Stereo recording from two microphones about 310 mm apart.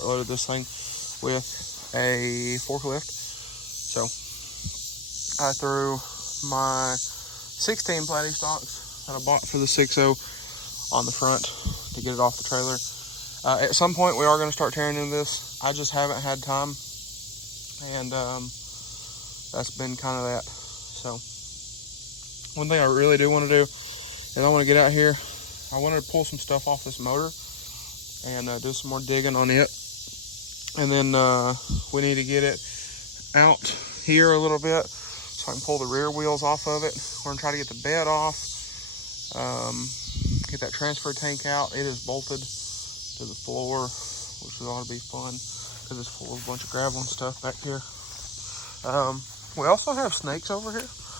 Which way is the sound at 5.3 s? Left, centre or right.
Centre.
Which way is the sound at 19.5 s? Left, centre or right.
Centre.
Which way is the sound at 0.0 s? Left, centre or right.
Centre.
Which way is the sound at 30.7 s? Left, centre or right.
Centre.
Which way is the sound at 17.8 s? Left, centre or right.
Centre.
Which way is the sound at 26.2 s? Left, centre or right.
Left.